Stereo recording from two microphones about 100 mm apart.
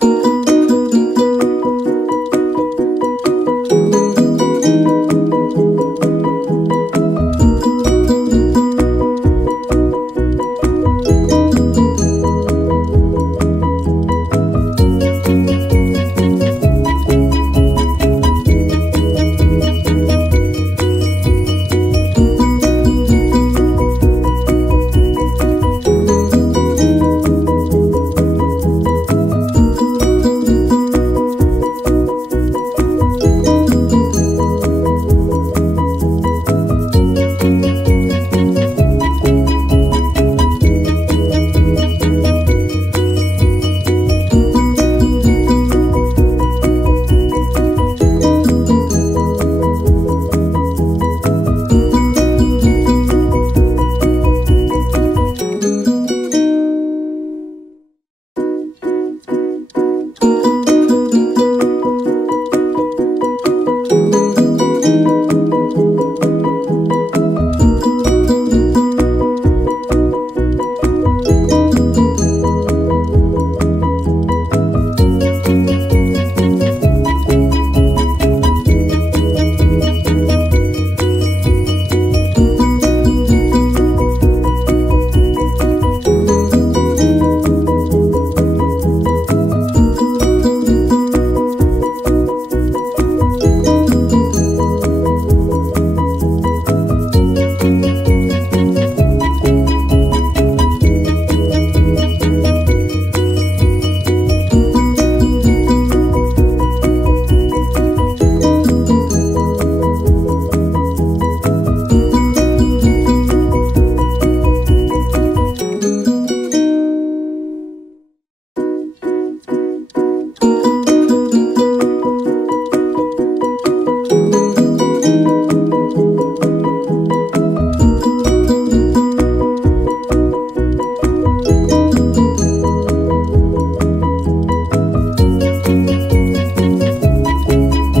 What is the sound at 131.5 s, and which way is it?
Music, centre (ahead or behind).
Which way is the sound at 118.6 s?
20° left (ahead or behind).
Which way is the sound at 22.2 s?
5° right (ahead or behind).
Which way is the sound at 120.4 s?
5° right (ahead or behind).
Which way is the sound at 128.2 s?
Centre (ahead or behind).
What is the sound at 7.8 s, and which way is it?
Music, 5° right (ahead or behind).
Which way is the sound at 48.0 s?
Centre (ahead or behind).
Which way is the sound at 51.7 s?
5° right (ahead or behind).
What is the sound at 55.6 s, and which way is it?
Music, 5° right (ahead or behind).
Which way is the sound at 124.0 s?
5° right (ahead or behind).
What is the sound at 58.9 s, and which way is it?
Music, 15° left (ahead or behind).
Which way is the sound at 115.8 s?
5° right (ahead or behind).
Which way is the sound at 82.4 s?
5° right (ahead or behind).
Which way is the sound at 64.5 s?
Centre (ahead or behind).